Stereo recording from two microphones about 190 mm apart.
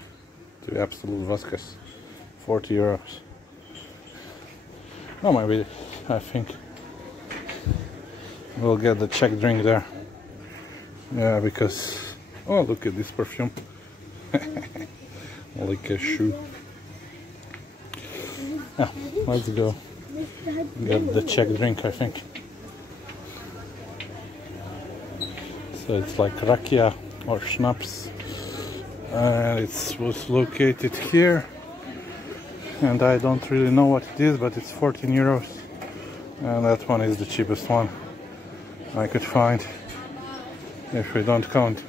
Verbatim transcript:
The Absolut Vodkas, forty euros. Oh, maybe I think we'll get the Czech drink there. Yeah, because oh, look at this perfume, like a shoe. Yeah, let's go get the Czech drink, I think. So it's like rakia or schnapps. Uh, it was located here, and I don't really know what it is, but it's fourteen euros, and that one is the cheapest one I could find, if we don't count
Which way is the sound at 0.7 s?
15° left (ahead or behind).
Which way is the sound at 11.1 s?
15° left (ahead or behind).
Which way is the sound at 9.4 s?
25° left (ahead or behind).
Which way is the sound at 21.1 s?
20° left (ahead or behind).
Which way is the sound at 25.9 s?
25° left (ahead or behind).